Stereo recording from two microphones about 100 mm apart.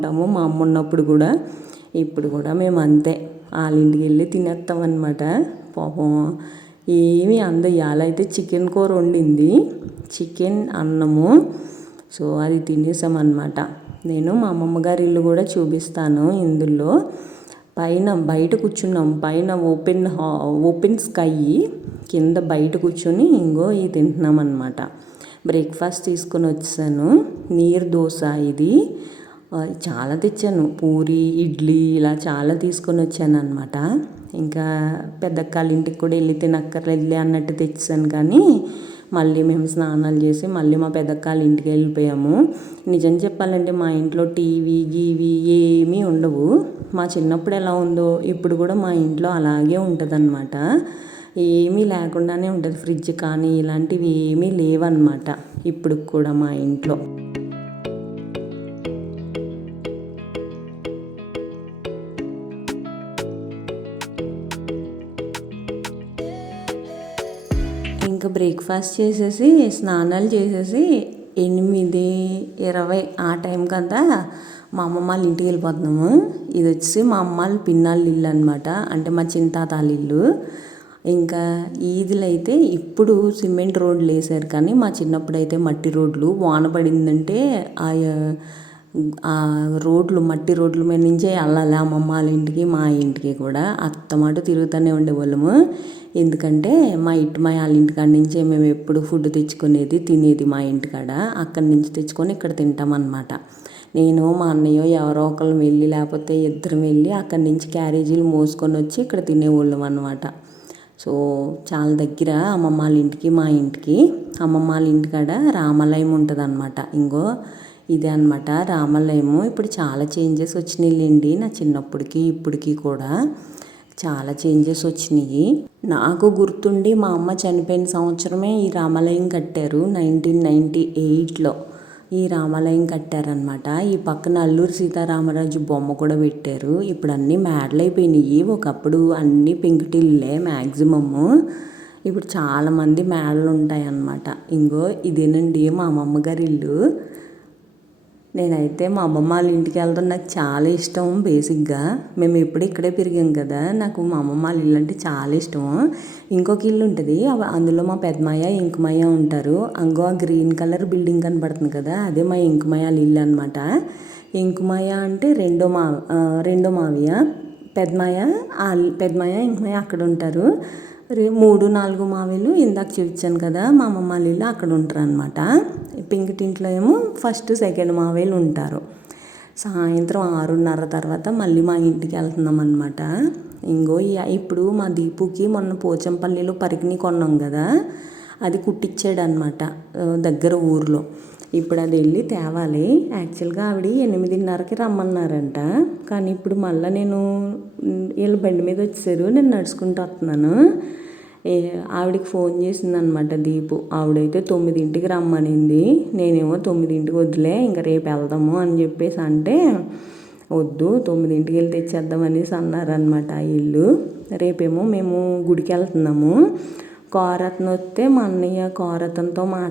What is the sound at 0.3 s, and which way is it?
A woman's voice, 50° right (ahead or behind).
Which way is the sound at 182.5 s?
30° right (ahead or behind).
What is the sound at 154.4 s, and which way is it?
A woman's voice, 30° right (ahead or behind).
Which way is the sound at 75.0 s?
45° right (ahead or behind).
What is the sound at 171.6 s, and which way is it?
A woman's voice, 40° right (ahead or behind).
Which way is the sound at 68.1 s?
60° right (ahead or behind).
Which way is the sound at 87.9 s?
50° right (ahead or behind).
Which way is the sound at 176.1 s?
35° right (ahead or behind).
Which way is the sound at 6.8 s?
50° right (ahead or behind).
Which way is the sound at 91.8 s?
25° right (ahead or behind).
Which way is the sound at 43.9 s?
45° right (ahead or behind).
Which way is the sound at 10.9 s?
30° right (ahead or behind).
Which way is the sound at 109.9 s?
40° right (ahead or behind).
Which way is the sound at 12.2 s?
45° right (ahead or behind).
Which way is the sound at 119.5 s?
50° right (ahead or behind).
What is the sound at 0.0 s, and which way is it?
A woman's voice, 35° right (ahead or behind).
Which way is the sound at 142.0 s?
45° right (ahead or behind).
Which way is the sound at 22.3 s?
45° right (ahead or behind).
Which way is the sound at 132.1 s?
55° right (ahead or behind).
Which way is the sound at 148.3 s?
30° right (ahead or behind).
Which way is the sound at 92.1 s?
50° right (ahead or behind).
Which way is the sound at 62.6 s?
Centre (ahead or behind).